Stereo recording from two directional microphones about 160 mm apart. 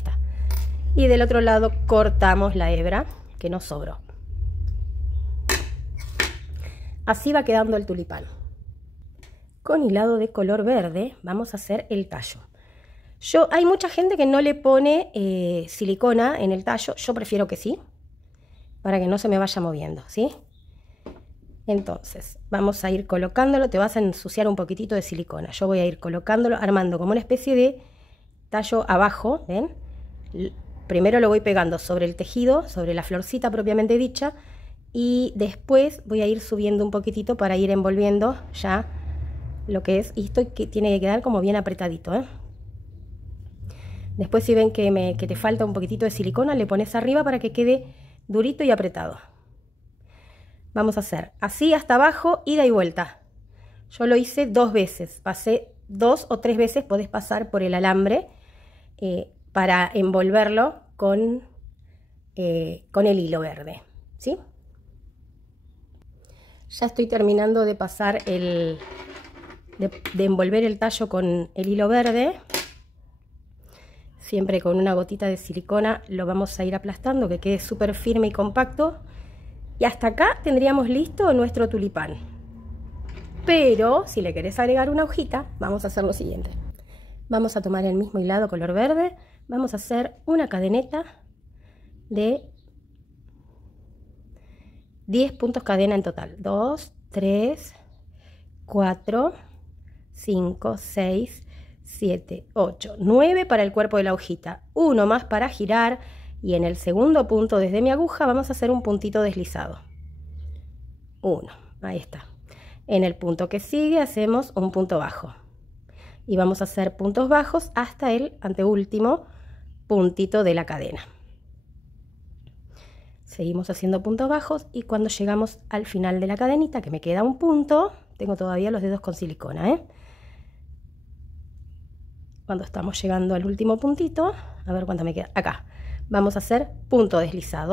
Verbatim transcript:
Y del otro lado cortamos la hebra que nos sobró. Así va quedando el tulipán. Con hilado de color verde vamos a hacer el tallo. Yo, hay mucha gente que no le pone eh, silicona en el tallo. Yo prefiero que sí, para que no se me vaya moviendo, ¿sí? Entonces, vamos a ir colocándolo. Te vas a ensuciar un poquitito de silicona. Yo voy a ir colocándolo, armando como una especie de tallo abajo, ¿ven? Primero lo voy pegando sobre el tejido, sobre la florcita propiamente dicha, y después voy a ir subiendo un poquitito para ir envolviendo ya lo que es. Y esto que tiene que quedar como bien apretadito, ¿eh? Después si ven que, me, que te falta un poquitito de silicona, le pones arriba para que quede durito y apretado. Vamos a hacer así hasta abajo, ida y vuelta. Yo lo hice dos veces, pasé dos o tres veces, podés pasar por el alambre eh, para envolverlo con, eh, con el hilo verde, ¿sí? Ya estoy terminando de pasar el, de, de envolver el tallo con el hilo verde. Siempre con una gotita de silicona lo vamos a ir aplastando, que quede súper firme y compacto. Y hasta acá tendríamos listo nuestro tulipán. Pero si le querés agregar una hojita, vamos a hacer lo siguiente. Vamos a tomar el mismo hilado color verde. Vamos a hacer una cadeneta de diez puntos cadena en total. dos, tres, cuatro, cinco, seis, siete, ocho, nueve para el cuerpo de la hojita, uno más para girar, y en el segundo punto desde mi aguja vamos a hacer un puntito deslizado, uno, ahí está. En el punto que sigue hacemos un punto bajo y vamos a hacer puntos bajos hasta el anteúltimo puntito de la cadena. Seguimos haciendo puntos bajos y cuando llegamos al final de la cadenita, que me queda un punto, tengo todavía los dedos con silicona, ¿eh? Cuando estamos llegando al último puntito, a ver cuánto me queda, acá, vamos a hacer punto deslizado.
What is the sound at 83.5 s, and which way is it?
Speech, 10° right (ahead or behind).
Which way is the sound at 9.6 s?
15° right (ahead or behind).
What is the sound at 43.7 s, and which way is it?
A woman's voice, 5° right (ahead or behind).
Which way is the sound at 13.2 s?
Centre (ahead or behind).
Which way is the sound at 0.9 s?
5° right (ahead or behind).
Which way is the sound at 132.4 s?
Centre (ahead or behind).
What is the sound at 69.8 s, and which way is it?
Speech, 5° right (ahead or behind).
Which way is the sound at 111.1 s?
Centre (ahead or behind).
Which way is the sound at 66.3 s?
30° right (ahead or behind).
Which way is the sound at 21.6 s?
Centre (ahead or behind).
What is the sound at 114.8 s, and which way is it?
Speech, centre (ahead or behind).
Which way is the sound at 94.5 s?
Centre (ahead or behind).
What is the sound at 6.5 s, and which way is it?
A woman's voice, 10° right (ahead or behind).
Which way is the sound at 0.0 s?
10° right (ahead or behind).